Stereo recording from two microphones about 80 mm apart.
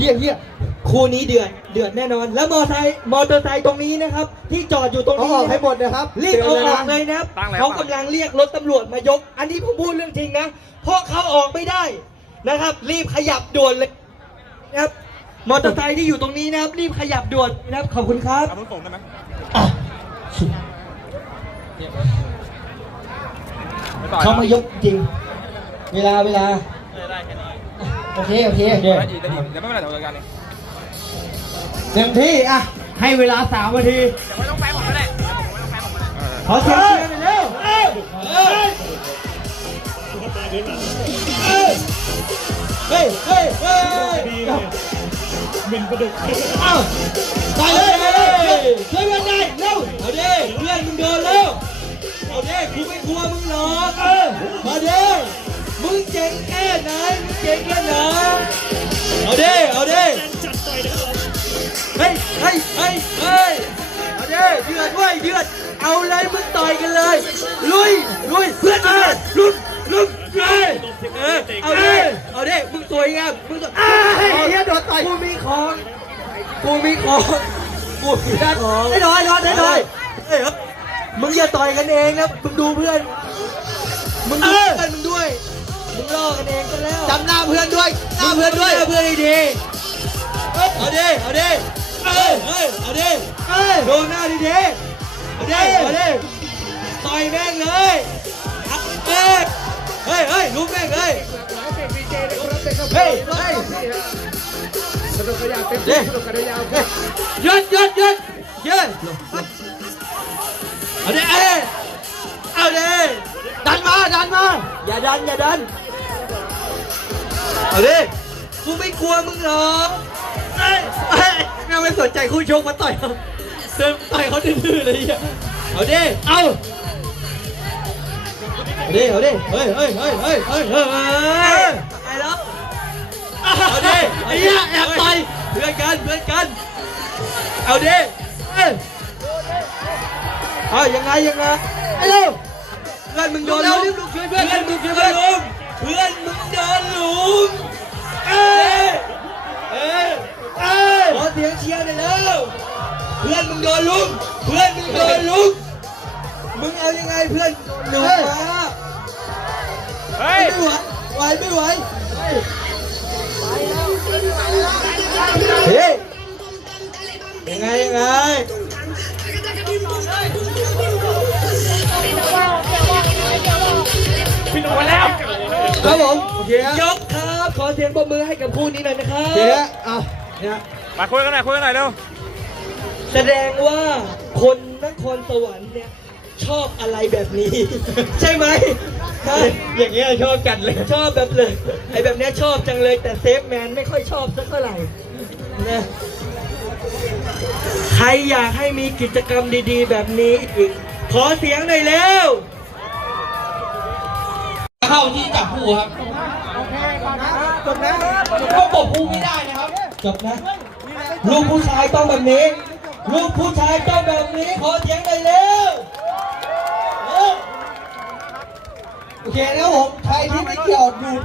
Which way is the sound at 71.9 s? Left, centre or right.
Right.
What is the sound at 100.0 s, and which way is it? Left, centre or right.
A man's voice, centre.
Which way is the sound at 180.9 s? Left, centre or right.
Right.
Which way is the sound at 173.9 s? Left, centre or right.
Centre.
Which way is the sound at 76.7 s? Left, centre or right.
Right.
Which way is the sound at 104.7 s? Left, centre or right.
Centre.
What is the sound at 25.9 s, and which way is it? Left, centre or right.
A man's voice, right.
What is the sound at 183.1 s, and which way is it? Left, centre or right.
A man's voice, centre.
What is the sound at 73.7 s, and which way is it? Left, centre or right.
Speech, right.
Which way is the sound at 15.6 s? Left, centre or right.
Centre.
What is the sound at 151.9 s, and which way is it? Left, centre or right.
A man's voice, centre.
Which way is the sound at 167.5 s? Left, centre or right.
Centre.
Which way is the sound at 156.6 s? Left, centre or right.
Right.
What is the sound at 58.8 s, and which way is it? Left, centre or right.
Speech, centre.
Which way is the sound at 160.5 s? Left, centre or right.
Right.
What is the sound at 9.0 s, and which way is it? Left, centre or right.
A man's voice, centre.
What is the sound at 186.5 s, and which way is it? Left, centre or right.
Speech, centre.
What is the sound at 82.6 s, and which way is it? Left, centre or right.
Speech, centre.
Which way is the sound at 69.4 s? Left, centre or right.
Right.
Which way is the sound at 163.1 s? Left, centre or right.
Right.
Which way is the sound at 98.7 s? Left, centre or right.
Centre.